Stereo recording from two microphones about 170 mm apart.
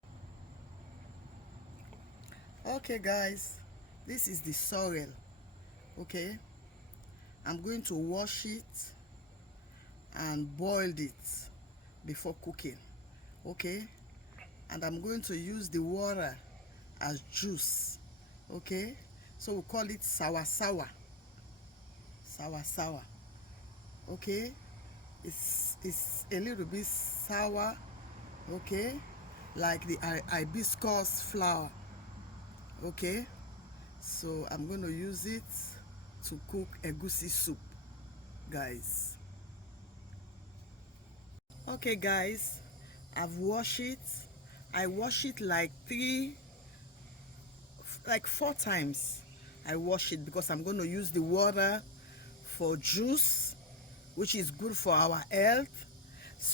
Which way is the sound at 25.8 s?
55° left (ahead or behind).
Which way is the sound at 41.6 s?
70° left (ahead or behind).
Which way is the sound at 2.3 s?
60° left (ahead or behind).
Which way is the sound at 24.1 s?
55° left (ahead or behind).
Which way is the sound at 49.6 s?
65° left (ahead or behind).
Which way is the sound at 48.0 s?
80° left.